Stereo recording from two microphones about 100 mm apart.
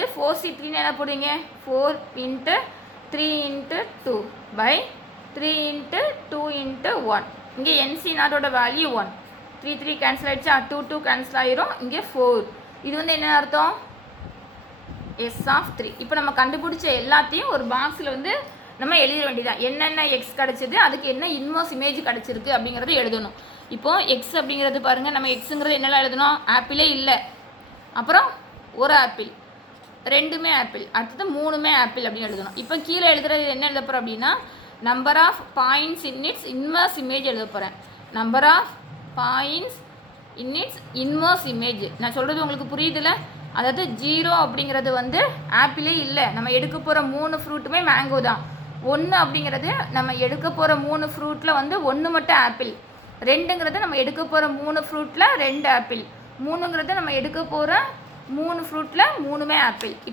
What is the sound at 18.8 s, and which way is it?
A woman's voice, 20° left (ahead or behind).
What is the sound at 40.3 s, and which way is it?
A woman's voice, 55° left (ahead or behind).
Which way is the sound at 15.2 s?
30° left (ahead or behind).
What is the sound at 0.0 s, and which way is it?
A woman's voice, 25° left (ahead or behind).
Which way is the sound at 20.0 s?
25° left (ahead or behind).